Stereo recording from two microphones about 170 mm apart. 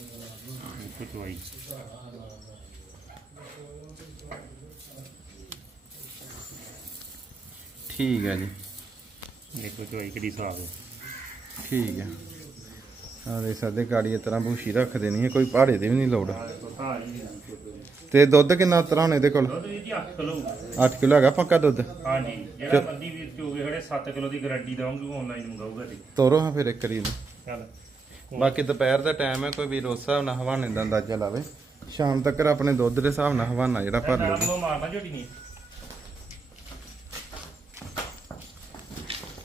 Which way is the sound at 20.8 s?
10° right (ahead or behind).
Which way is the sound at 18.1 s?
15° right (ahead or behind).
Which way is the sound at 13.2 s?
15° right (ahead or behind).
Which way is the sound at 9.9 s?
60° right (ahead or behind).